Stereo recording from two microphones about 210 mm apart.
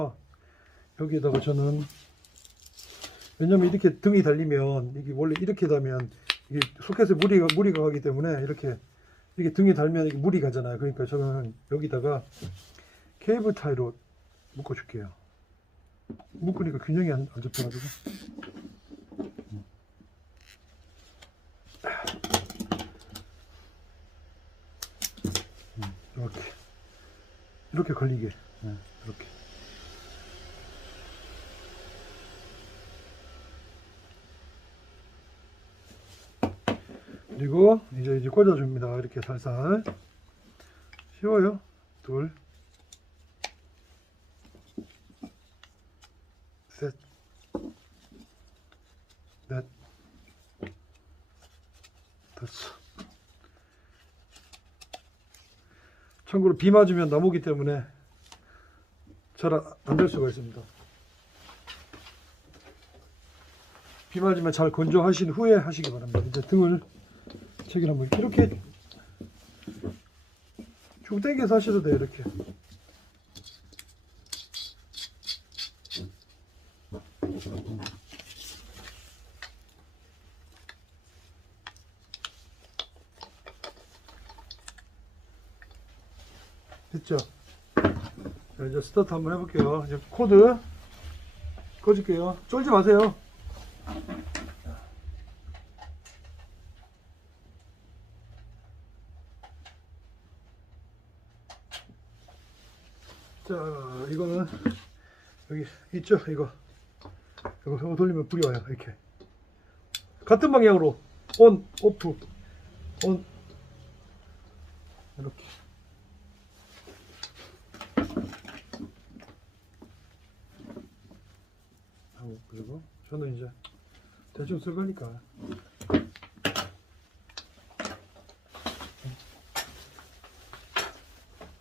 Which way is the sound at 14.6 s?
15° left (ahead or behind).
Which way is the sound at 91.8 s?
10° right (ahead or behind).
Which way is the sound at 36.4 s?
10° left (ahead or behind).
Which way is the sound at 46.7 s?
5° left (ahead or behind).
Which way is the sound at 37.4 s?
Centre (ahead or behind).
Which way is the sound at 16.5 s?
15° left (ahead or behind).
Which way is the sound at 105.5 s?
Centre (ahead or behind).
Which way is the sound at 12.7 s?
10° left (ahead or behind).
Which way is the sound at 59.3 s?
5° left (ahead or behind).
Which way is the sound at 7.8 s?
15° left (ahead or behind).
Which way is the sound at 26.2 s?
15° left (ahead or behind).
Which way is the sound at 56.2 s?
5° left (ahead or behind).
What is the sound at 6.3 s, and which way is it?
Finger snapping, centre (ahead or behind).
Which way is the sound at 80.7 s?
5° left (ahead or behind).